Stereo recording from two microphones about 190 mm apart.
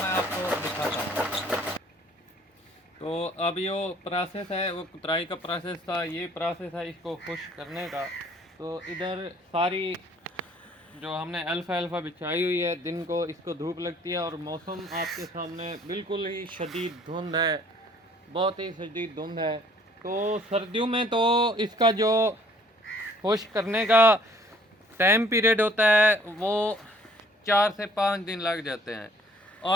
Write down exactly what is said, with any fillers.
मैं आपको दिखाता हूँ। तो अब ये प्रोसेस है, वो कुतराई का प्रोसेस था, ये प्रोसेस है इसको खुश करने का। तो इधर सारी जो हमने अल्फ़ा अल्फ़ा बिछाई हुई है, दिन को इसको धूप लगती है और मौसम आपके सामने बिल्कुल ही शदीद धुंध है, बहुत ही शदीद धुंध है। तो सर्दियों में तो इसका जो खुश करने का टाइम पीरियड होता है वो चार से पाँच दिन लग जाते हैं।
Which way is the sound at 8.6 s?
20° right (ahead or behind).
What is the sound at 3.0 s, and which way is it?
Speech, 30° left (ahead or behind).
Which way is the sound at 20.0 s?
45° right (ahead or behind).